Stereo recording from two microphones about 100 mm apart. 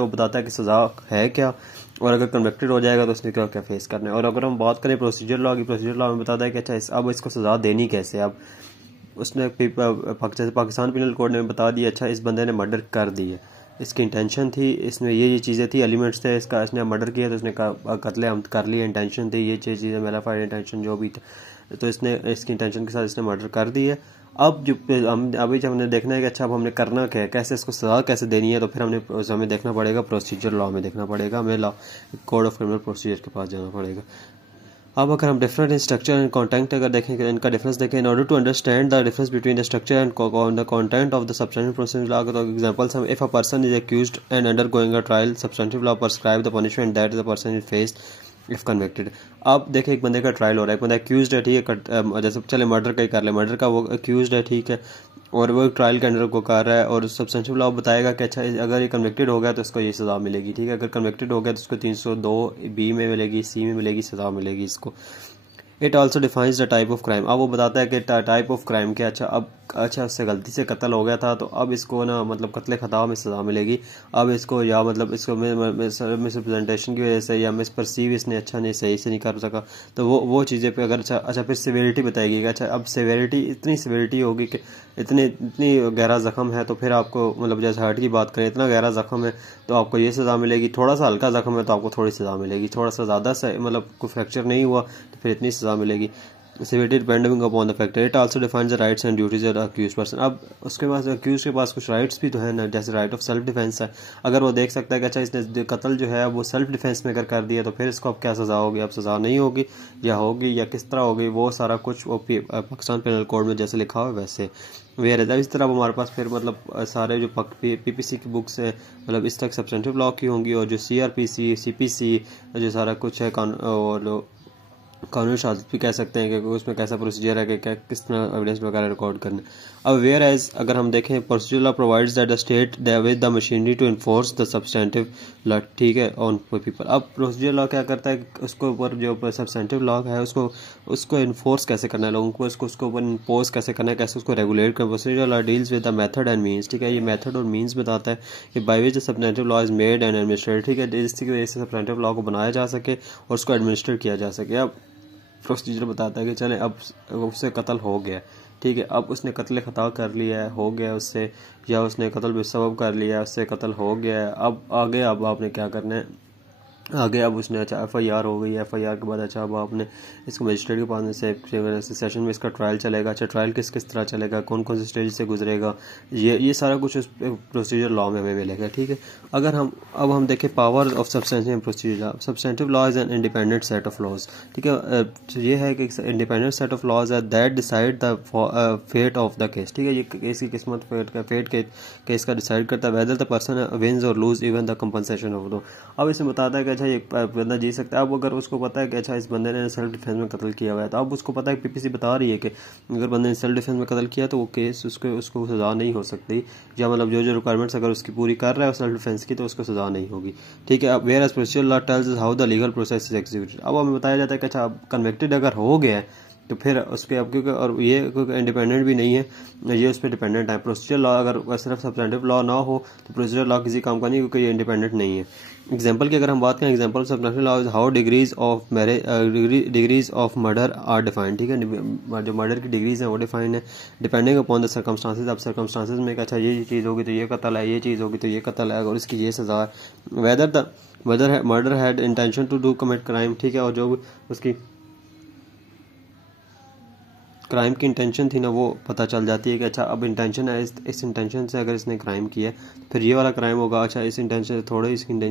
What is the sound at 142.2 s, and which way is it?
Speech, 30° right (ahead or behind).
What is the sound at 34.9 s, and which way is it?
Speech, 45° right (ahead or behind).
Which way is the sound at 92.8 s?
35° right (ahead or behind).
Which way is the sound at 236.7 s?
10° left (ahead or behind).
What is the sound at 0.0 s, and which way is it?
Speech, 25° right (ahead or behind).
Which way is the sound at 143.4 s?
45° right (ahead or behind).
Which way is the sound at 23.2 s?
35° right (ahead or behind).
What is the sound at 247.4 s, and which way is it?
Speech, 45° right (ahead or behind).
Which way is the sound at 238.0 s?
40° right (ahead or behind).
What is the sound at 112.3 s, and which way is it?
Speech, 45° right (ahead or behind).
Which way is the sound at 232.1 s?
30° right (ahead or behind).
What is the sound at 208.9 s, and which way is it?
A man's voice, 30° right (ahead or behind).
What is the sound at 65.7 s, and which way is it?
Speech, 40° right (ahead or behind).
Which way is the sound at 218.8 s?
40° right (ahead or behind).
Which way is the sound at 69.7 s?
35° right (ahead or behind).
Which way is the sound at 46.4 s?
40° right (ahead or behind).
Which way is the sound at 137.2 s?
35° right (ahead or behind).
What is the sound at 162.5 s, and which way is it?
Speech, 35° right (ahead or behind).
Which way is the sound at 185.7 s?
30° right (ahead or behind).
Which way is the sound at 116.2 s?
40° right (ahead or behind).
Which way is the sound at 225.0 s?
45° right (ahead or behind).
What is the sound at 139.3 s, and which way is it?
Speech, 30° right (ahead or behind).